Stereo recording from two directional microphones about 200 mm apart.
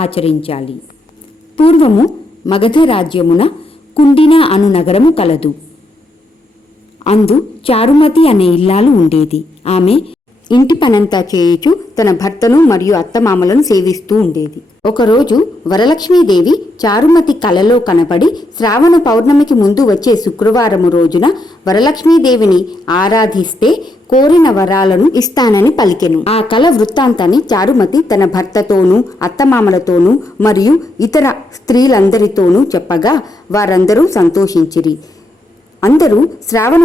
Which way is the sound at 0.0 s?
30° left (ahead or behind).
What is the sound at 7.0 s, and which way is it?
A woman's voice, 30° left (ahead or behind).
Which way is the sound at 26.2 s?
30° left (ahead or behind).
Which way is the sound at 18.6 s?
15° left (ahead or behind).